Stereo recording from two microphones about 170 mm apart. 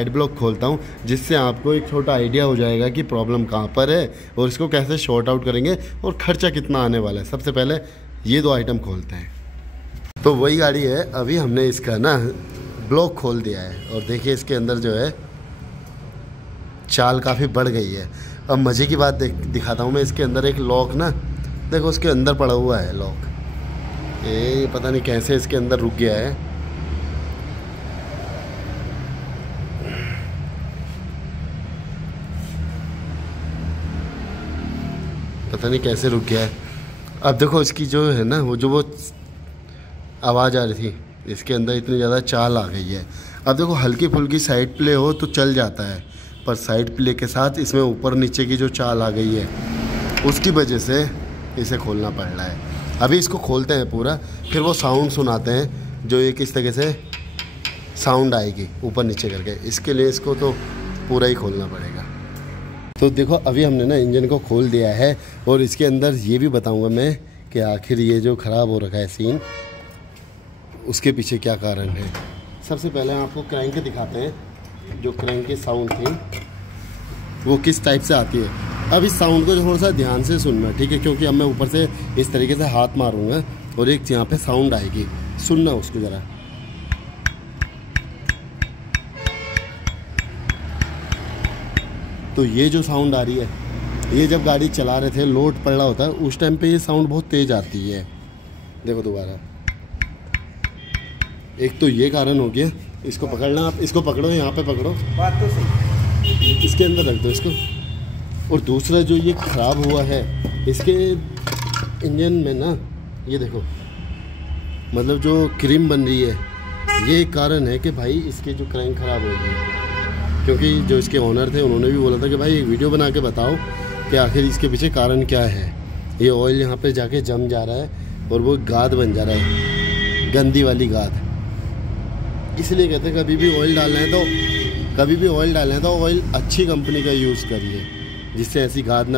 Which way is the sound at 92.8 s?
50° left (ahead or behind).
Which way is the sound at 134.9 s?
50° left (ahead or behind).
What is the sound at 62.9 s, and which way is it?
A man's voice, 60° left (ahead or behind).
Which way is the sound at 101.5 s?
55° left (ahead or behind).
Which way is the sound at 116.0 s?
65° left (ahead or behind).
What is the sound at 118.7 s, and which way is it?
Speech, 50° left (ahead or behind).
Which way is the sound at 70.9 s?
60° left (ahead or behind).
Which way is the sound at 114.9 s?
55° left (ahead or behind).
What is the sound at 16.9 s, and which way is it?
A man's voice, 15° left (ahead or behind).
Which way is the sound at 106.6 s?
40° left (ahead or behind).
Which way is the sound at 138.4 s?
55° left (ahead or behind).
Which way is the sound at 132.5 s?
55° left (ahead or behind).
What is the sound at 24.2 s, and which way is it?
A man's voice, 5° left (ahead or behind).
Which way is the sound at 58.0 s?
20° left (ahead or behind).